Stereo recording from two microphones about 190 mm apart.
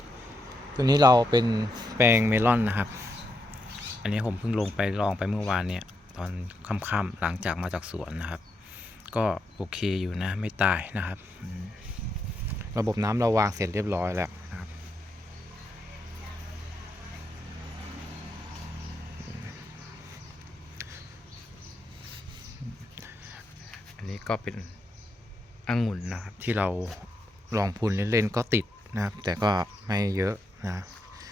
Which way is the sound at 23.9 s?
Centre (ahead or behind).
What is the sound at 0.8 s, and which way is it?
Speech, 20° right (ahead or behind).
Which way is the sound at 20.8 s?
15° right (ahead or behind).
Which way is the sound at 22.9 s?
15° right (ahead or behind).